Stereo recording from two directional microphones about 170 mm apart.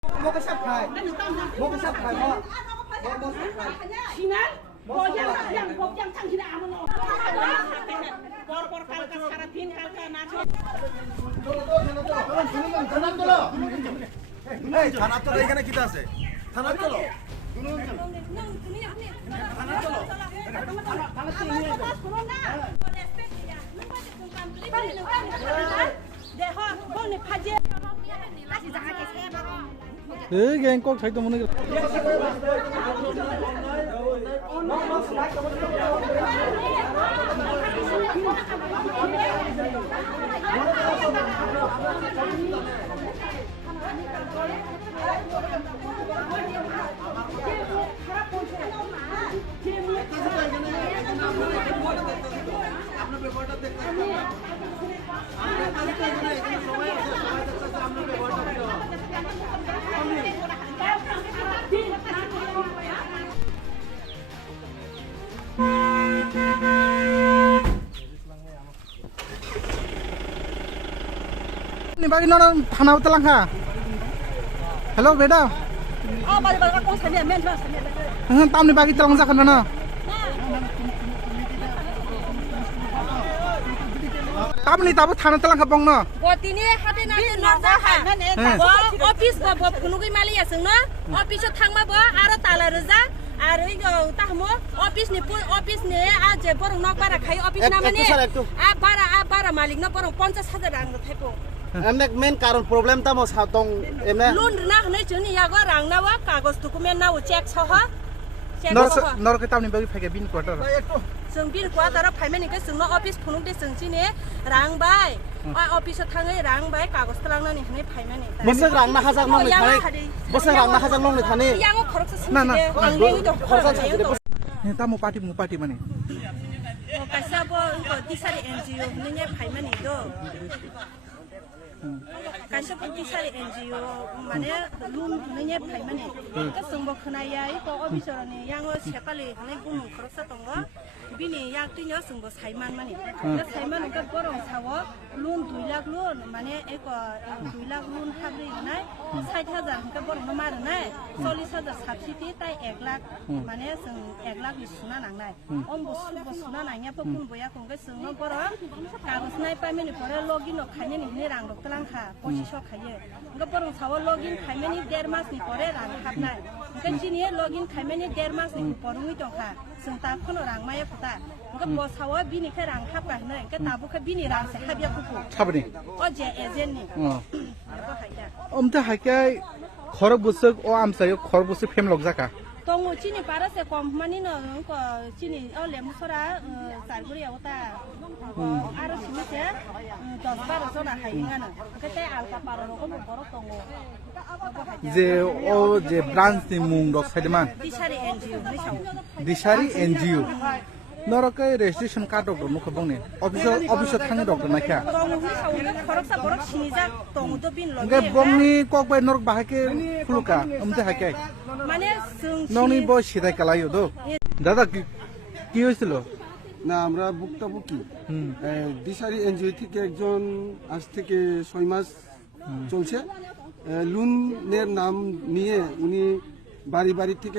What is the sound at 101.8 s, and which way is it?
Speech, 25° right (ahead or behind).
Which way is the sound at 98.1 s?
30° right (ahead or behind).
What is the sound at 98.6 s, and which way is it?
Speech, 45° right (ahead or behind).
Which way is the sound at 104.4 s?
50° right (ahead or behind).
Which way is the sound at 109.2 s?
5° left (ahead or behind).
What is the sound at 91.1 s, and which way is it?
Speech, 45° right (ahead or behind).